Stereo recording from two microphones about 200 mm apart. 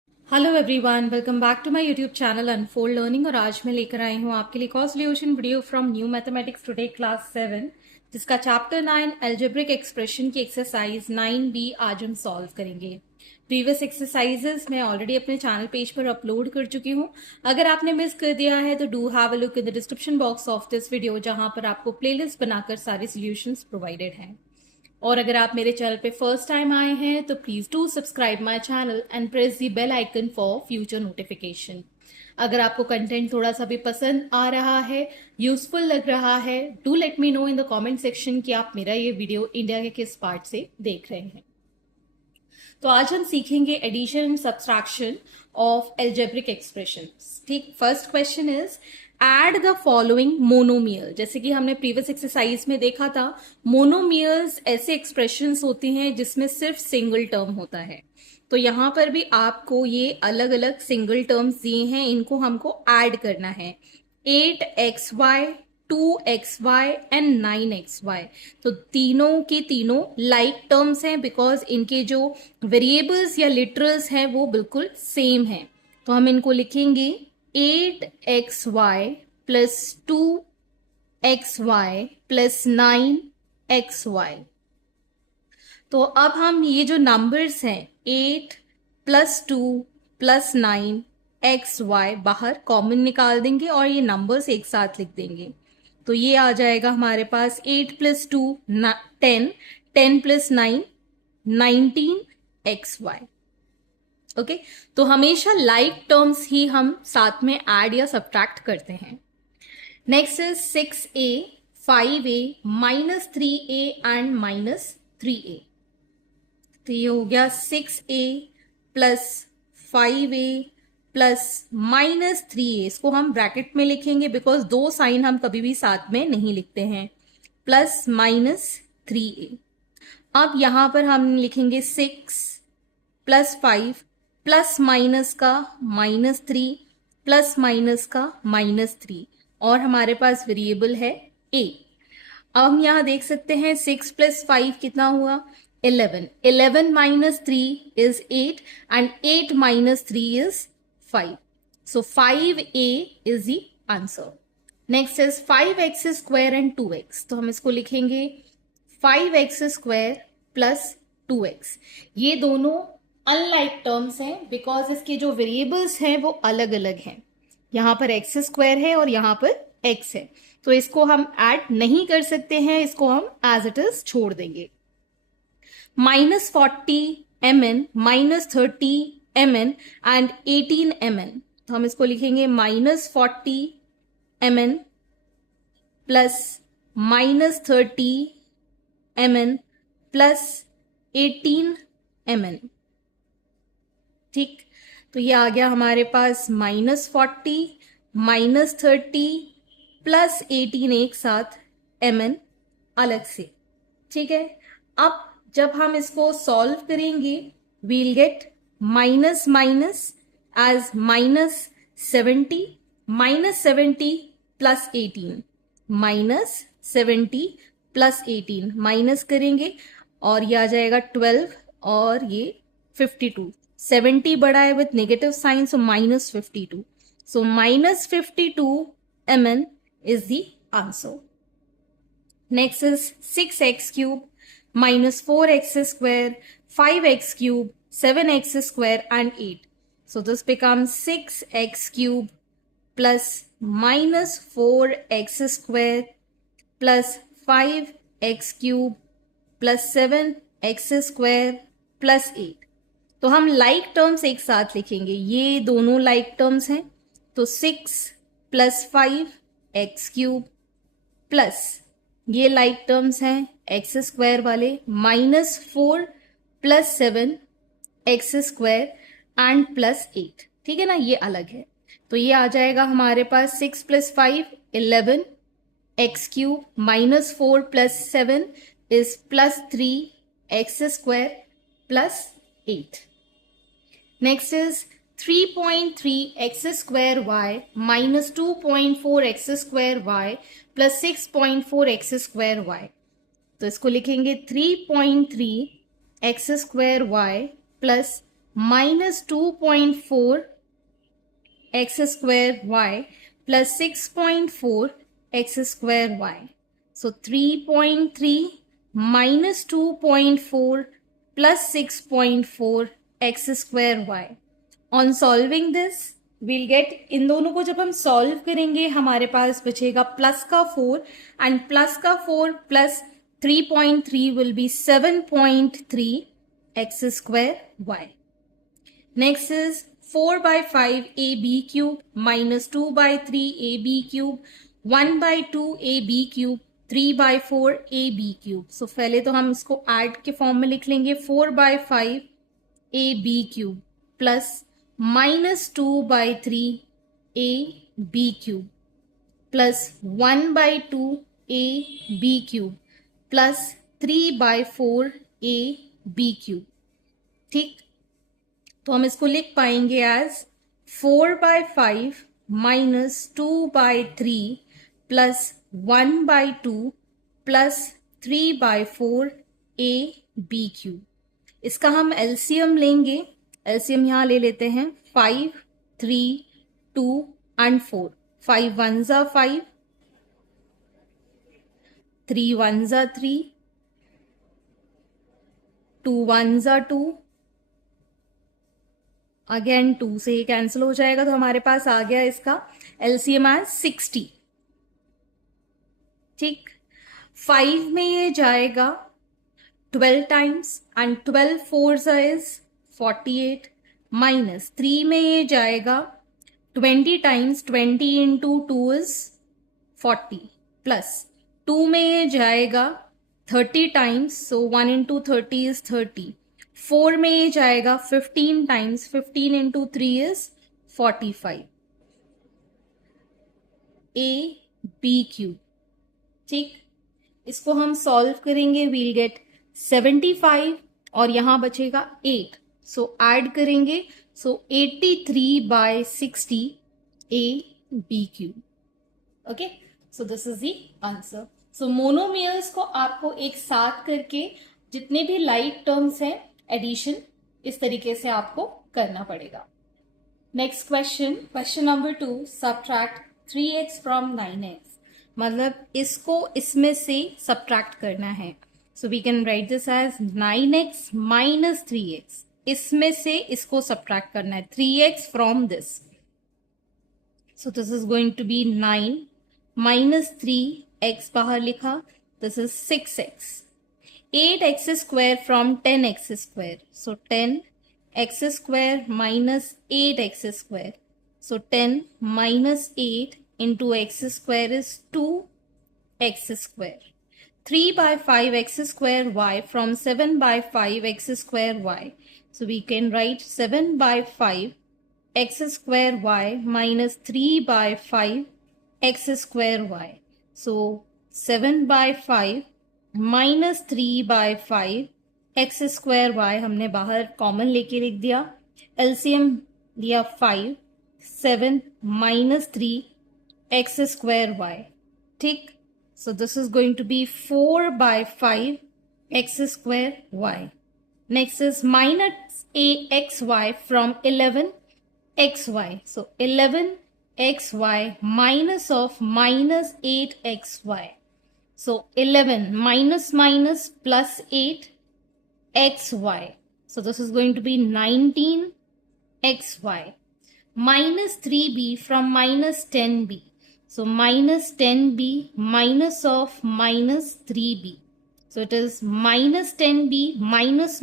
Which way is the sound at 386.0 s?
45° right (ahead or behind).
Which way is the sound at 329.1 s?
50° right (ahead or behind).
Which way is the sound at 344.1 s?
50° right (ahead or behind).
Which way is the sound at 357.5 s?
50° right (ahead or behind).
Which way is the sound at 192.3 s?
50° right (ahead or behind).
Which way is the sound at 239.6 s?
50° right (ahead or behind).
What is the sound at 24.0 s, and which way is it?
A woman's voice, 45° right (ahead or behind).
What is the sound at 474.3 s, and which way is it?
A woman's voice, 40° right (ahead or behind).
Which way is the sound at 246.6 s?
50° right (ahead or behind).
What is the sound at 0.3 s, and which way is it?
A woman's voice, 40° right (ahead or behind).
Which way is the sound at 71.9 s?
50° right (ahead or behind).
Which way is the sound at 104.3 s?
55° right (ahead or behind).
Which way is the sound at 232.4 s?
45° right (ahead or behind).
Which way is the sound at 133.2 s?
55° right (ahead or behind).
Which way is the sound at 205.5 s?
55° right (ahead or behind).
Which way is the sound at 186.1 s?
50° right (ahead or behind).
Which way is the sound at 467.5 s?
40° right (ahead or behind).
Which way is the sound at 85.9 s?
55° right (ahead or behind).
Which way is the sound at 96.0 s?
55° right (ahead or behind).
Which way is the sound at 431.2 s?
35° right (ahead or behind).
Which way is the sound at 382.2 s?
45° right (ahead or behind).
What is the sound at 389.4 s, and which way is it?
A woman's voice, 45° right (ahead or behind).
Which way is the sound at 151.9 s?
55° right (ahead or behind).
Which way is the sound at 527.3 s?
40° right (ahead or behind).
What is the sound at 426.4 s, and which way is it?
A woman's voice, 30° right (ahead or behind).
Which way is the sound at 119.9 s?
55° right (ahead or behind).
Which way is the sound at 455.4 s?
35° right (ahead or behind).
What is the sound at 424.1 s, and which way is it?
A woman's voice, 45° right (ahead or behind).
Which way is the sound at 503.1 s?
40° right (ahead or behind).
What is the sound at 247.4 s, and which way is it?
A woman's voice, 50° right (ahead or behind).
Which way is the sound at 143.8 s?
55° right (ahead or behind).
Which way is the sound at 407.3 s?
50° right (ahead or behind).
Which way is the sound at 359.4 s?
50° right (ahead or behind).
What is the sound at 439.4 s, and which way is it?
A woman's voice, 30° right (ahead or behind).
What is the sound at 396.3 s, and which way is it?
A woman's voice, 45° right (ahead or behind).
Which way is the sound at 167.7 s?
45° right (ahead or behind).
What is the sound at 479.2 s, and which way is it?
A woman's voice, 40° right (ahead or behind).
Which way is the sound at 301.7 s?
45° right (ahead or behind).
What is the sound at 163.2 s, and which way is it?
A woman's voice, 30° right (ahead or behind).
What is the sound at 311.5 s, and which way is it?
A woman's voice, 45° right (ahead or behind).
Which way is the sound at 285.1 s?
45° right (ahead or behind).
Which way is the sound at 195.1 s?
50° right (ahead or behind).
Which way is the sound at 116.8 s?
55° right (ahead or behind).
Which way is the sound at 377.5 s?
45° right (ahead or behind).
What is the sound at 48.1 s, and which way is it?
A woman's voice, 45° right (ahead or behind).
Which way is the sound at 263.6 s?
45° right (ahead or behind).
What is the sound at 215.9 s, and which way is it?
A woman's voice, 50° right (ahead or behind).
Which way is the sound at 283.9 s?
50° right (ahead or behind).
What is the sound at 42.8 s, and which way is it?
A woman's voice, 40° right (ahead or behind).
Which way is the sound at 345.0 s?
50° right (ahead or behind).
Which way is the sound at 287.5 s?
45° right (ahead or behind).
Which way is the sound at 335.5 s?
50° right (ahead or behind).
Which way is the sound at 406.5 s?
50° right (ahead or behind).